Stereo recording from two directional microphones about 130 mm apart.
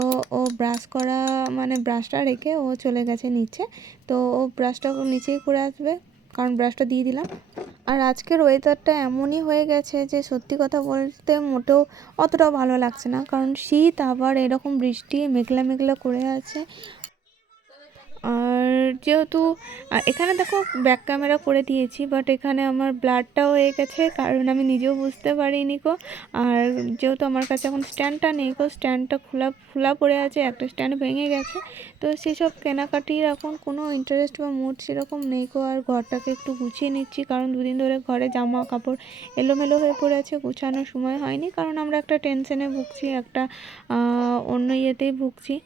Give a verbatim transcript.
তো ও ব্রাশ করা মানে ব্রাশটা রেখে ও চলে গেছে নিচে। তো ও ব্রাশটা নিচেই করে আসবে, কারণ ব্রাশটা দিয়ে দিলাম। আর আজকের ওয়েদারটা এমনই হয়ে গেছে যে সত্যি কথা বলতে মোটেও অতটাও ভালো লাগছে না, কারণ শীত আবার এরকম বৃষ্টি মেঘলা মেঘলা করে আছে। আর যেহেতু এখানে দেখো ব্যাক ক্যামেরা করে দিয়েছি, বাট এখানে আমার ব্লারটাও হয়ে গেছে, কারণ আমি নিজেও বুঝতে পারিনি কো। আর যেহেতু আমার কাছে এখন স্ট্যান্ডটা নেই কো, স্ট্যান্ডটা খোলা খোলা পড়ে আছে, একটা স্ট্যান্ড ভেঙে গেছে। তো সেসব কেনাকাটির এখন কোনো ইন্টারেস্ট বা মুড সেরকম নেই কো। আর ঘরটাকে একটু গুছিয়ে নিচ্ছি, কারণ দুদিন ধরে ঘরে জামা কাপড় এলোমেলো হয়ে পড়ে আছে, গুছানোর সময় হয়নি, কারণ আমরা একটা টেনশনে ভুগছি, একটা অন্য ইয়েতেই ভুগছি।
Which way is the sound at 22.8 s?
15° right (ahead or behind).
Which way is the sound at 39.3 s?
20° right (ahead or behind).